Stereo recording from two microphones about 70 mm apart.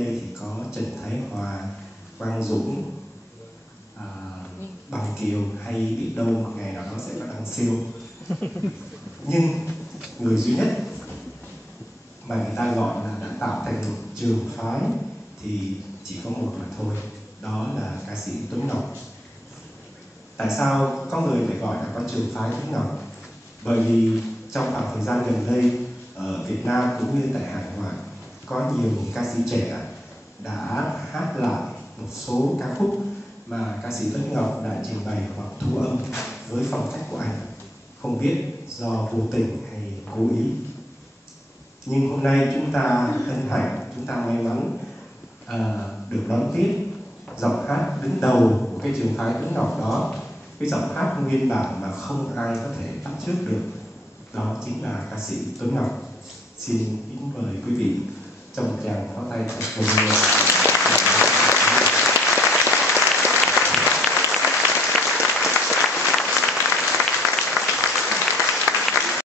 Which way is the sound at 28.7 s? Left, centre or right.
Centre.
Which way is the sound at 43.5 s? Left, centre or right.
Centre.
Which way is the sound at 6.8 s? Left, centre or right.
Centre.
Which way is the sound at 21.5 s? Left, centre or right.
Centre.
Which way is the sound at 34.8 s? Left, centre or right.
Centre.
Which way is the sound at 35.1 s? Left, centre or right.
Centre.